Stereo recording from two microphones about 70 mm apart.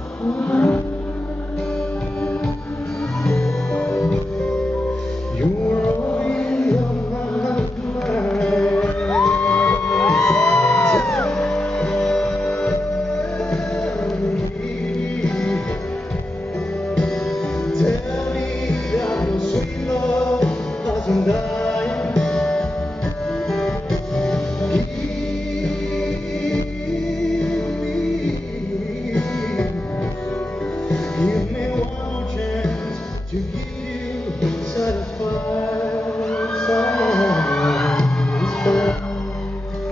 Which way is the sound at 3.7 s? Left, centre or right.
Centre.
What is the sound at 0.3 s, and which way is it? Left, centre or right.
Music, centre.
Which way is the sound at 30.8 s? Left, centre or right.
Centre.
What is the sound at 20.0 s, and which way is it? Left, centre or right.
Music, centre.